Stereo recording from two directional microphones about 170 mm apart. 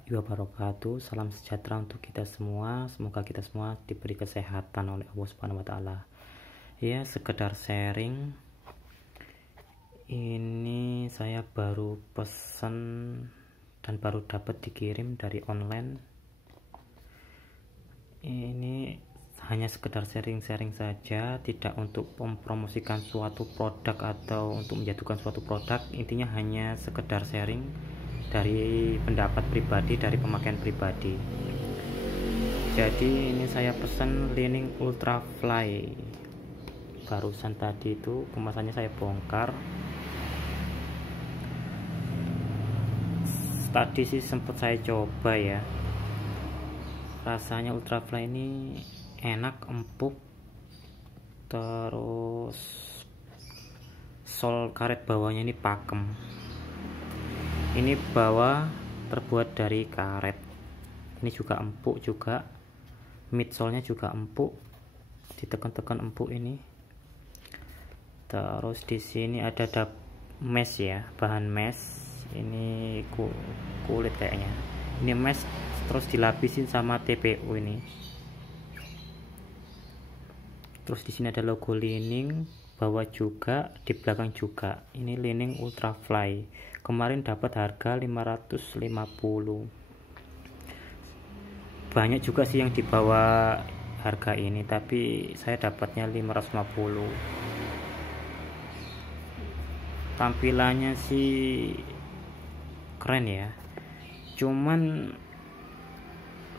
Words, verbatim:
wabarakatuh. Salam sejahtera untuk kita semua. Semoga kita semua diberi kesehatan oleh Allah Subhanahu wa taala. Ya, sekedar sharing. Ini saya baru pesan dan baru dapat dikirim dari online. Ini hanya sekedar sharing-sharing saja, tidak untuk mempromosikan suatu produk atau untuk menjatuhkan suatu produk. Intinya hanya sekedar sharing dari pendapat pribadi, dari pemakaian pribadi. Jadi ini saya pesan Li-Ning Ultrafly. Barusan tadi itu kemasannya saya bongkar. Tadi sih sempat saya coba ya. Rasanya Ultrafly ini enak, empuk, terus sol karet bawahnya ini pakem. Ini bawah terbuat dari karet. Ini juga empuk juga. Midsole-nya juga empuk. Ditekan-tekan empuk ini. Terus di sini ada dap mesh ya, bahan mesh. Ini kulit kayaknya. Ini mesh terus dilapisin sama T P U ini. Terus di sini ada logo Li-Ning, bawah juga, di belakang juga. Ini Li-Ning Ultrafly. Kemarin dapat harga lima ratus lima puluh. Banyak juga sih yang di bawah harga ini, tapi saya dapatnya lima ratus lima puluh. Tampilannya sih keren ya. Cuman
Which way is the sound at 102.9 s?
10° left (ahead or behind).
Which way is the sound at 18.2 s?
15° left (ahead or behind).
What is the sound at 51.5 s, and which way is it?
Speech, 10° left (ahead or behind).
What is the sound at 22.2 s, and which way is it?
Speech, 10° left (ahead or behind).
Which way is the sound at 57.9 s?
10° left (ahead or behind).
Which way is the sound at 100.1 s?
10° left (ahead or behind).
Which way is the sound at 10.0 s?
10° left (ahead or behind).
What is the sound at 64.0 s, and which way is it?
Speech, 15° left (ahead or behind).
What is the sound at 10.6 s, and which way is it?
Speech, 10° left (ahead or behind).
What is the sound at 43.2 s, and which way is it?
Speech, 10° left (ahead or behind).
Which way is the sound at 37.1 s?
15° left (ahead or behind).